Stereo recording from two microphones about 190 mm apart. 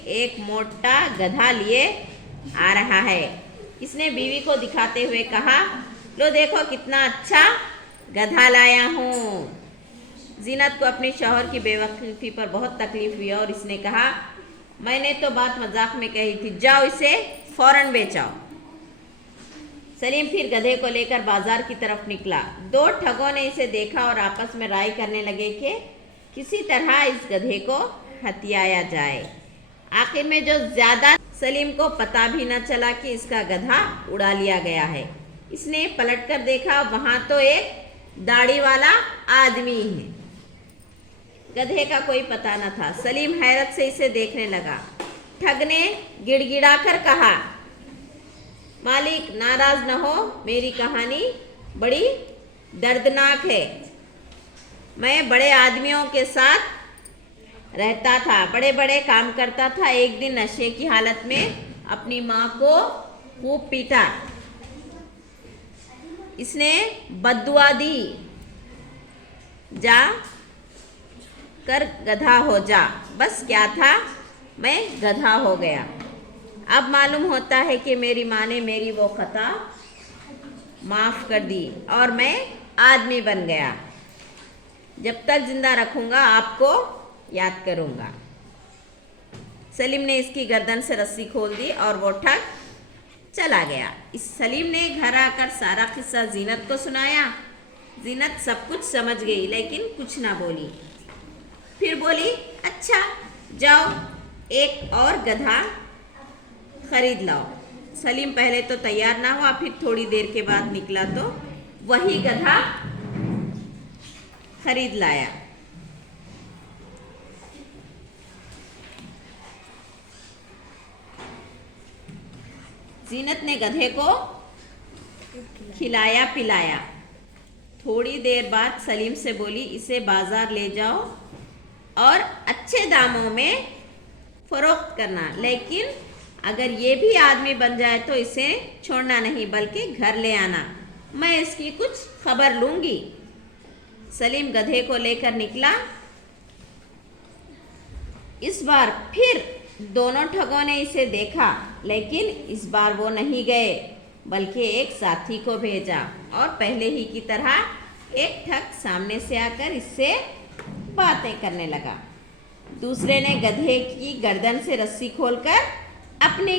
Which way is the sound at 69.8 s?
55° left (ahead or behind).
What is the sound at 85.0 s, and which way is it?
A woman's voice, 55° left (ahead or behind).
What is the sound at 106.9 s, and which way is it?
A woman's voice, 55° left (ahead or behind).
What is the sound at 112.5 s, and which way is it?
A woman's voice, 60° left (ahead or behind).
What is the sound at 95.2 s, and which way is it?
A woman's voice, 60° left (ahead or behind).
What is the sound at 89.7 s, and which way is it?
A woman's voice, 55° left (ahead or behind).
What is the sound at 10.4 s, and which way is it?
A woman's voice, 55° left (ahead or behind).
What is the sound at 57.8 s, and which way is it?
A woman's voice, 45° left (ahead or behind).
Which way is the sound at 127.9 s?
50° left (ahead or behind).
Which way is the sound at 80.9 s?
55° left (ahead or behind).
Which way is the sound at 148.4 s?
40° left (ahead or behind).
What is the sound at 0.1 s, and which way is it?
A woman's voice, 45° left (ahead or behind).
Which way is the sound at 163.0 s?
35° left (ahead or behind).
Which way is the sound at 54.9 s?
55° left (ahead or behind).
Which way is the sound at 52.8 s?
50° left (ahead or behind).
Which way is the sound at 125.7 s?
50° left (ahead or behind).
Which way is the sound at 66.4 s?
60° left (ahead or behind).